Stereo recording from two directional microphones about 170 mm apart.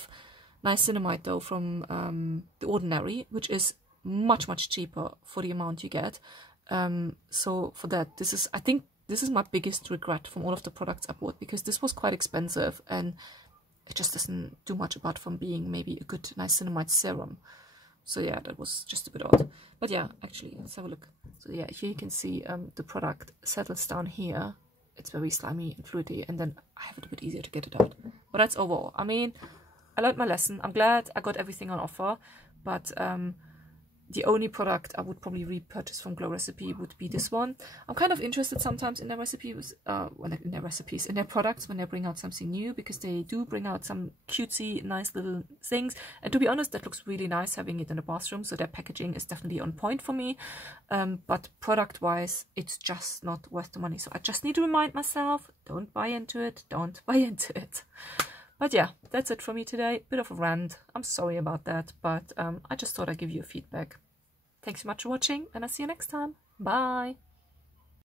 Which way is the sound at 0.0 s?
30° right (ahead or behind).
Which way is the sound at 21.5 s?
15° right (ahead or behind).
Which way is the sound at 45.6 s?
10° right (ahead or behind).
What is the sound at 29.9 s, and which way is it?
A woman's voice, 15° right (ahead or behind).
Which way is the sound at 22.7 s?
20° right (ahead or behind).